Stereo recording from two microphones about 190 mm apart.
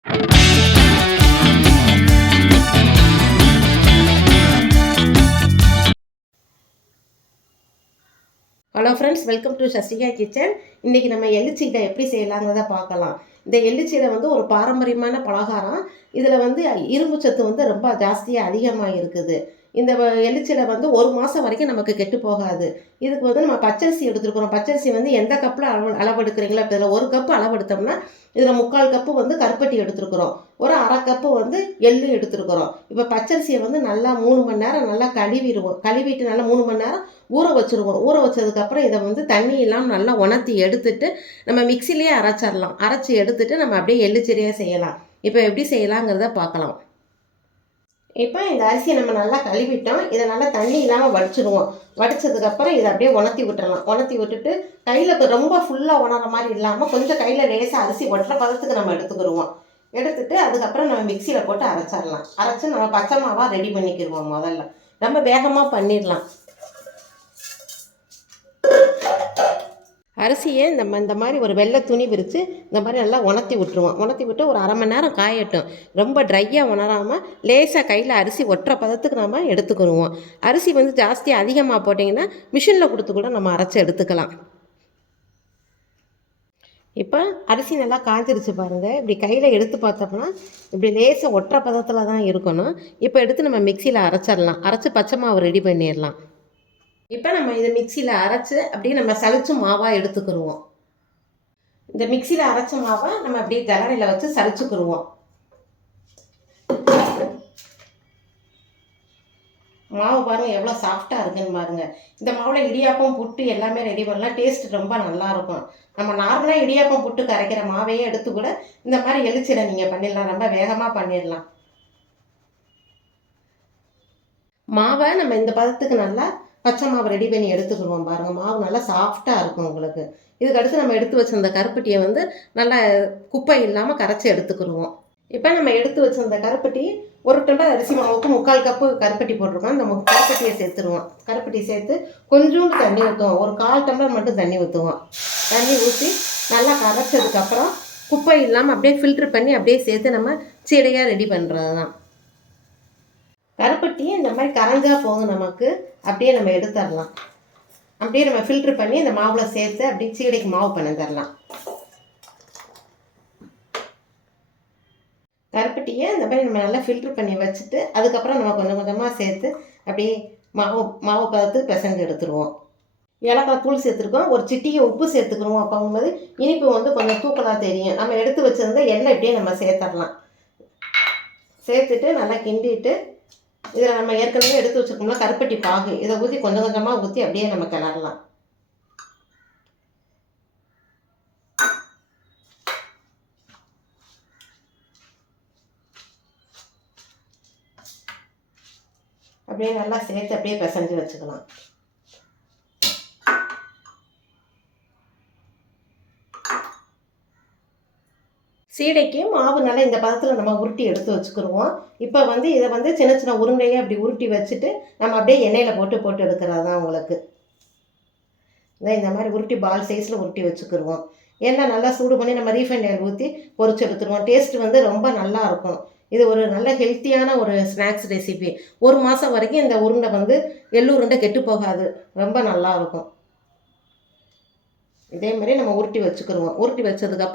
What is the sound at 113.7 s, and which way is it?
Speech, 45° left (ahead or behind).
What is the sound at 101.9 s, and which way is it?
A woman's voice, 50° left (ahead or behind).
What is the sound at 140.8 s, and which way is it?
Speech, 55° left (ahead or behind).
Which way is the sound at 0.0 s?
Centre (ahead or behind).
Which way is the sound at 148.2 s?
55° left (ahead or behind).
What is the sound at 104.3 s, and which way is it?
Speech, 45° left (ahead or behind).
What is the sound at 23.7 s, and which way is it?
Speech, 45° left (ahead or behind).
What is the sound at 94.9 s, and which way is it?
Speech, 45° left (ahead or behind).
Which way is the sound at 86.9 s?
50° left (ahead or behind).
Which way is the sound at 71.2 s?
45° left (ahead or behind).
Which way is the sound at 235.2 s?
40° left (ahead or behind).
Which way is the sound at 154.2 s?
40° left (ahead or behind).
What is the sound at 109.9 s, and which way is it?
Speech, 45° left (ahead or behind).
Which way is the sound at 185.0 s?
35° left (ahead or behind).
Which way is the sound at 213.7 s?
40° left (ahead or behind).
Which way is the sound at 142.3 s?
45° left (ahead or behind).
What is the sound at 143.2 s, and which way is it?
Speech, 50° left (ahead or behind).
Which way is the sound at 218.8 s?
40° left (ahead or behind).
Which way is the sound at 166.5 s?
40° left (ahead or behind).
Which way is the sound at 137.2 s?
50° left (ahead or behind).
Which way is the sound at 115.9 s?
45° left (ahead or behind).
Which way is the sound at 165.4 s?
40° left (ahead or behind).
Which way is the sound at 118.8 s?
45° left (ahead or behind).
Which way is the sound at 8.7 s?
45° left (ahead or behind).